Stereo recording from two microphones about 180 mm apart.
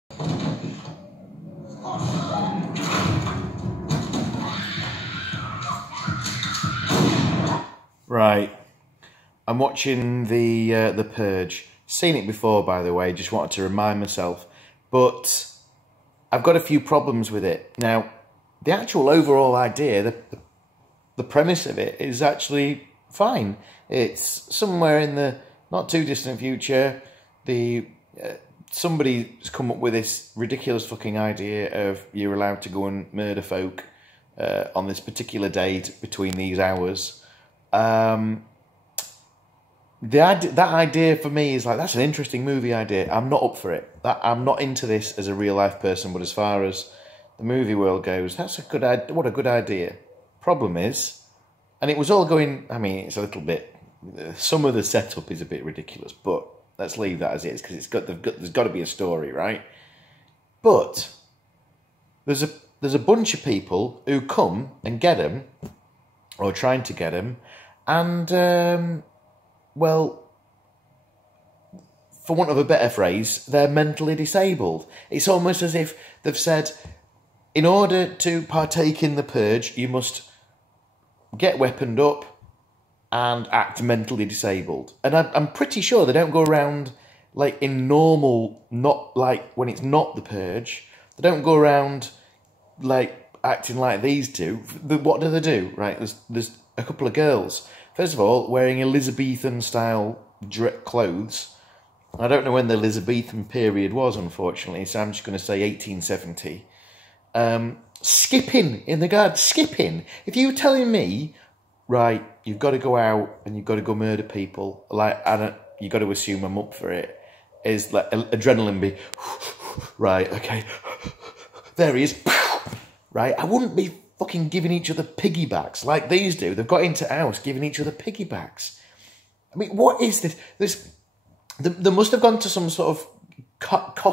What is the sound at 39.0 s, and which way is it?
Typewriter, 5° right (ahead or behind).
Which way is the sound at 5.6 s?
35° left (ahead or behind).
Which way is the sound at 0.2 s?
35° left (ahead or behind).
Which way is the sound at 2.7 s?
35° left (ahead or behind).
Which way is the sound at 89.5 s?
5° right (ahead or behind).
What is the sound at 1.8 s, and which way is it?
Music, 35° left (ahead or behind).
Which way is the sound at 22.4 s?
10° right (ahead or behind).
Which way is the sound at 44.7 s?
5° right (ahead or behind).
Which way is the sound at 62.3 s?
5° right (ahead or behind).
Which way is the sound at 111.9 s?
5° right (ahead or behind).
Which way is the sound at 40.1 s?
10° right (ahead or behind).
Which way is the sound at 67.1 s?
10° right (ahead or behind).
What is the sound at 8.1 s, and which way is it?
Speech, 10° right (ahead or behind).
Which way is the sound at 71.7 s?
5° right (ahead or behind).